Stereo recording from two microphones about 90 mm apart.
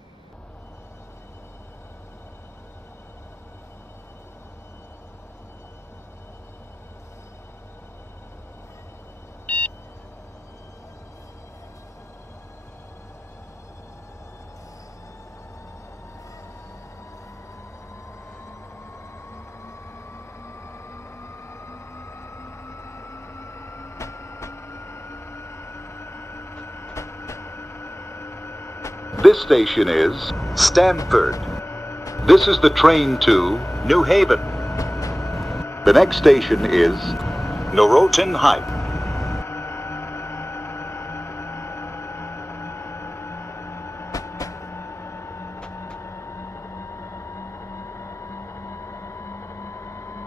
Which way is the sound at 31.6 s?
30° left (ahead or behind).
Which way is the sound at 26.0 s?
30° left (ahead or behind).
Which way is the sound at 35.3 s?
Centre (ahead or behind).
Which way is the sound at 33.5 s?
Centre (ahead or behind).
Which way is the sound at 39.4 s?
30° left (ahead or behind).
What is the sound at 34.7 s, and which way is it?
Vehicle, 35° left (ahead or behind).